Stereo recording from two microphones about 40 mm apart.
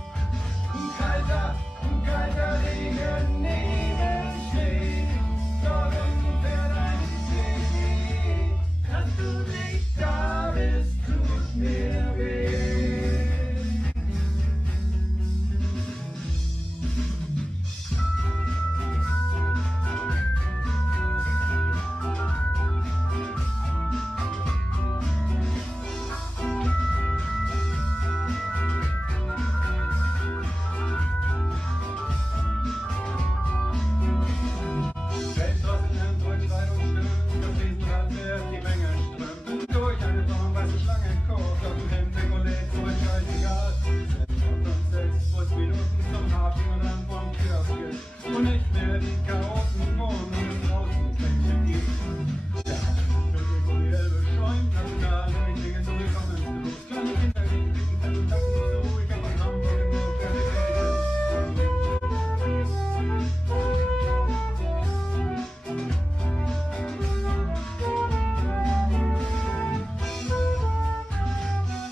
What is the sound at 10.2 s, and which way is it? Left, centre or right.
Music, left.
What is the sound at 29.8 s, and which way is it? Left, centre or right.
Music, left.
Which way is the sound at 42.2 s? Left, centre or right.
Centre.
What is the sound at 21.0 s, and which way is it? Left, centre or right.
Music, left.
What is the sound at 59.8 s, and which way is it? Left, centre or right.
Music, centre.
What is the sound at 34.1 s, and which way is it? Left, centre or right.
Music, centre.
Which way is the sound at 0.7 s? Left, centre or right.
Centre.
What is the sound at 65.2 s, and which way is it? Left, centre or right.
Music, centre.